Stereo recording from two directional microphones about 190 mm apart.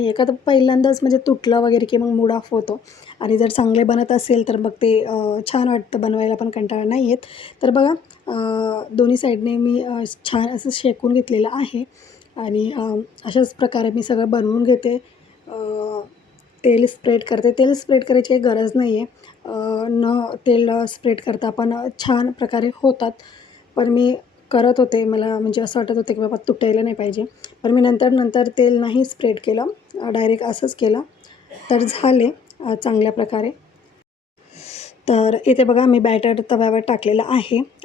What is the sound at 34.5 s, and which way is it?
Speech, 35° left (ahead or behind).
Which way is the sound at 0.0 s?
25° left (ahead or behind).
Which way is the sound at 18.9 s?
25° left (ahead or behind).